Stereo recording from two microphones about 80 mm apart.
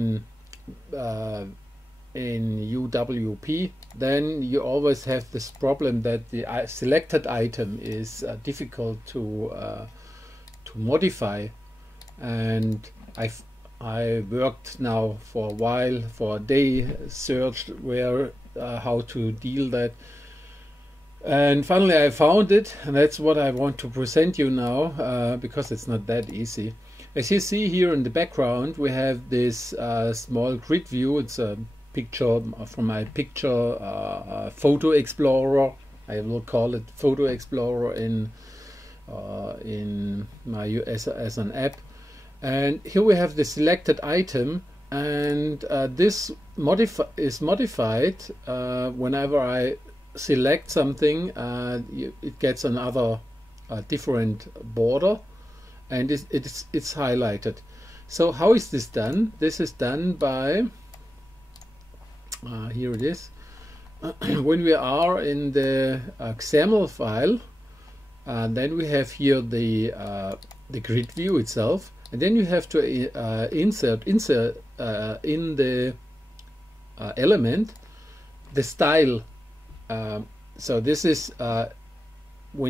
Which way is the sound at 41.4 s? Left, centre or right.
Right.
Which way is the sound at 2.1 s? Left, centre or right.
Right.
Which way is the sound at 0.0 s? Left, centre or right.
Right.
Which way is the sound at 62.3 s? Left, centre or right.
Right.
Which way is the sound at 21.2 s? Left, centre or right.
Right.